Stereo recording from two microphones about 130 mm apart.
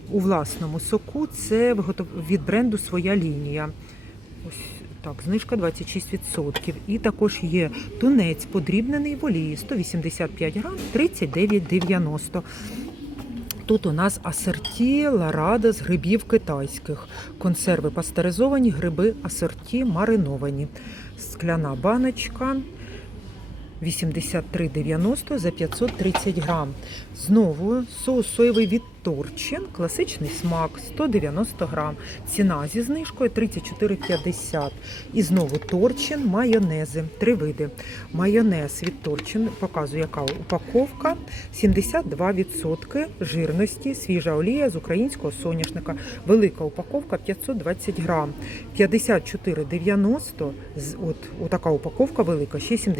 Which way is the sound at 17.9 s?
30° right (ahead or behind).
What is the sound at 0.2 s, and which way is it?
Speech, 25° right (ahead or behind).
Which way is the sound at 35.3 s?
25° right (ahead or behind).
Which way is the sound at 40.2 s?
30° right (ahead or behind).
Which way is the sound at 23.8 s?
15° right (ahead or behind).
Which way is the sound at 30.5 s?
Centre (ahead or behind).